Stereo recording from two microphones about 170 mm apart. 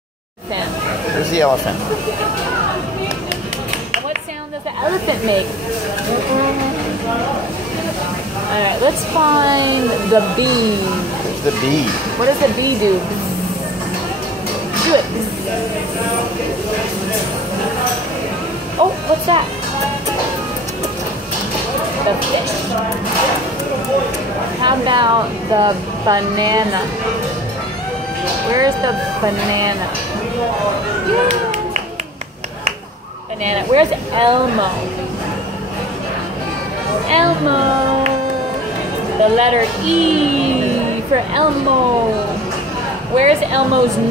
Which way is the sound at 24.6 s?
25° right (ahead or behind).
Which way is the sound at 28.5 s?
20° right (ahead or behind).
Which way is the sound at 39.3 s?
40° right (ahead or behind).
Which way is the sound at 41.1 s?
35° right (ahead or behind).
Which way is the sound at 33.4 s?
40° right (ahead or behind).